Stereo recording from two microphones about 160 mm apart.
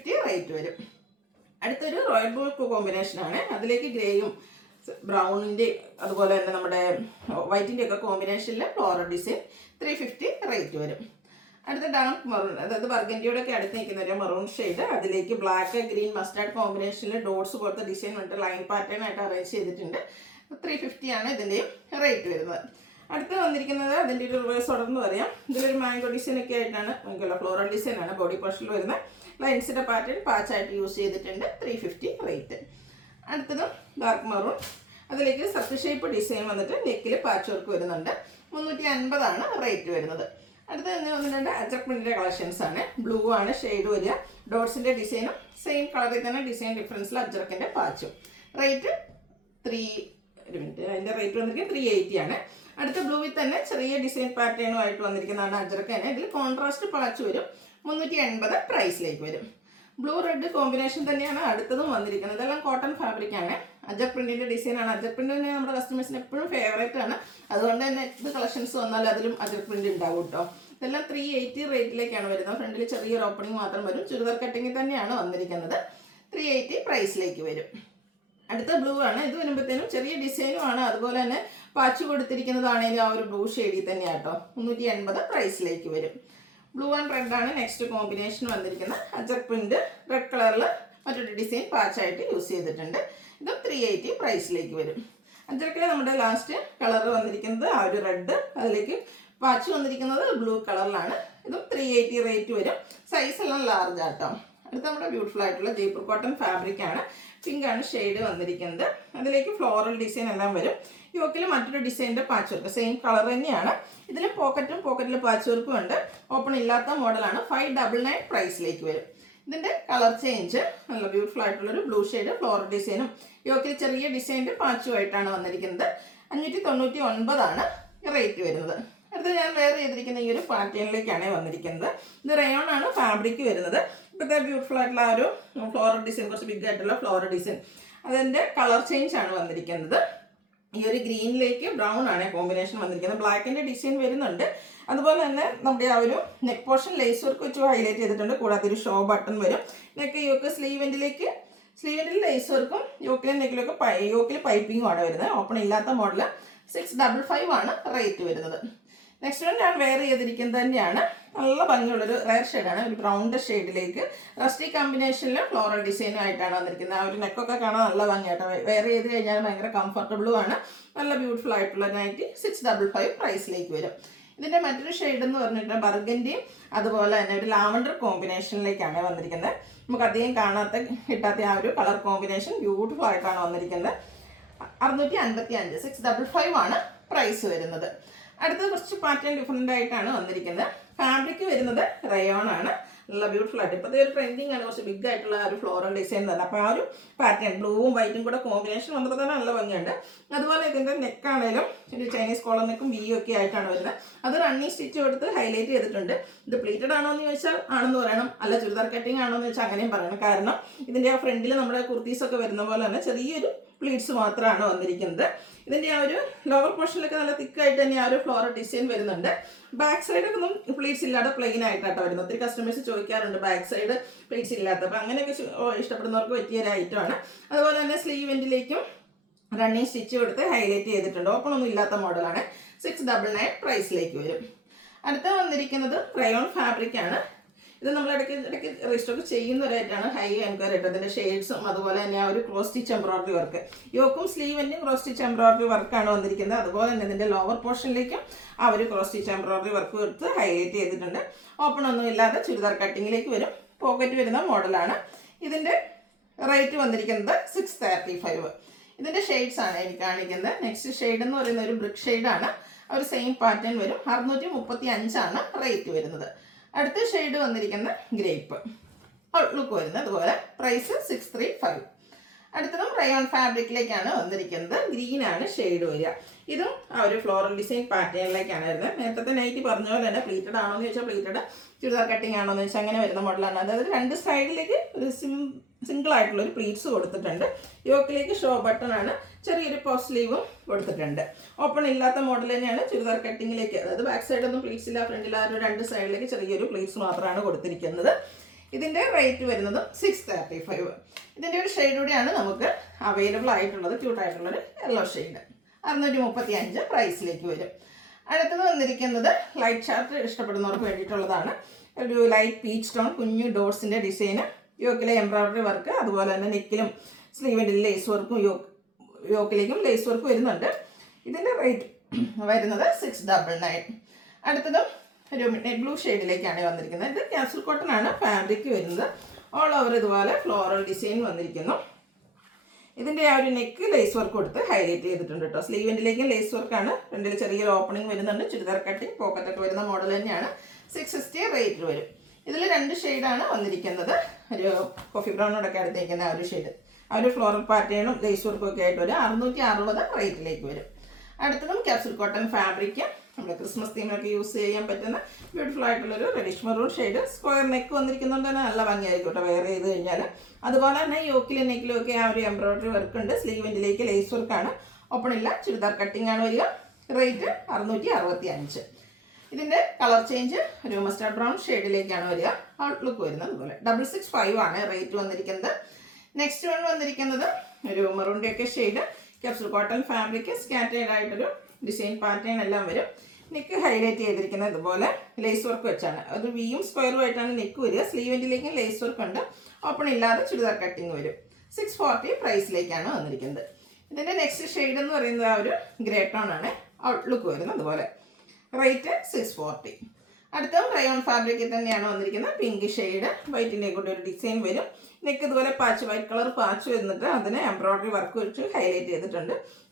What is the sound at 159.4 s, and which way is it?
Speech, 15° right (ahead or behind).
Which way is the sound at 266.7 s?
15° right (ahead or behind).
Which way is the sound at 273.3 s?
15° right (ahead or behind).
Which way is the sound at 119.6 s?
15° right (ahead or behind).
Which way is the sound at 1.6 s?
15° right (ahead or behind).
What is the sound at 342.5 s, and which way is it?
Speech, 15° right (ahead or behind).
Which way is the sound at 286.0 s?
15° right (ahead or behind).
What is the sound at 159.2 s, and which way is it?
A woman's voice, 15° right (ahead or behind).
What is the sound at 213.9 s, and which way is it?
Speech, 15° right (ahead or behind).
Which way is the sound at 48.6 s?
15° right (ahead or behind).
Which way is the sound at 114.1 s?
15° right (ahead or behind).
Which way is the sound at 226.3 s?
15° right (ahead or behind).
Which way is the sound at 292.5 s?
15° right (ahead or behind).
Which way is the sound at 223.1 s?
15° right (ahead or behind).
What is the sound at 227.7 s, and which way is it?
Speech, 15° right (ahead or behind).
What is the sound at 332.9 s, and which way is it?
Speech, 15° right (ahead or behind).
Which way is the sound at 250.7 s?
15° right (ahead or behind).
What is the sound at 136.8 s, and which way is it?
A woman's voice, 15° right (ahead or behind).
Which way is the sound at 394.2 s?
15° right (ahead or behind).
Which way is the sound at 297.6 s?
15° right (ahead or behind).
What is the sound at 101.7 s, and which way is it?
A woman's voice, 15° right (ahead or behind).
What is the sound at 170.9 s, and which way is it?
Speech, 15° right (ahead or behind).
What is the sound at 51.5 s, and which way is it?
A woman's voice, 15° right (ahead or behind).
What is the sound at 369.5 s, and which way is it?
Speech, 15° right (ahead or behind).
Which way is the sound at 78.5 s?
15° right (ahead or behind).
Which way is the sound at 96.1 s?
15° right (ahead or behind).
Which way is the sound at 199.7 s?
15° right (ahead or behind).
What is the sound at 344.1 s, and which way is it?
A woman's voice, 15° right (ahead or behind).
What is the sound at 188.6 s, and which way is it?
A woman's voice, 15° right (ahead or behind).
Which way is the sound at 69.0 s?
15° right (ahead or behind).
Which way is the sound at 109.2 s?
15° right (ahead or behind).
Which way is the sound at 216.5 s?
15° right (ahead or behind).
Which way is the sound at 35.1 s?
15° right (ahead or behind).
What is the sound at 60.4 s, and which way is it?
A woman's voice, 15° right (ahead or behind).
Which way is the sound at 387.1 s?
15° right (ahead or behind).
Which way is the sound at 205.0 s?
15° right (ahead or behind).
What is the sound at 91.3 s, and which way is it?
A woman's voice, 15° right (ahead or behind).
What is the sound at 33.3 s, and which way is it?
Speech, 15° right (ahead or behind).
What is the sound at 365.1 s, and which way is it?
Speech, 20° right (ahead or behind).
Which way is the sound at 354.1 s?
15° right (ahead or behind).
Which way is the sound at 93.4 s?
15° right (ahead or behind).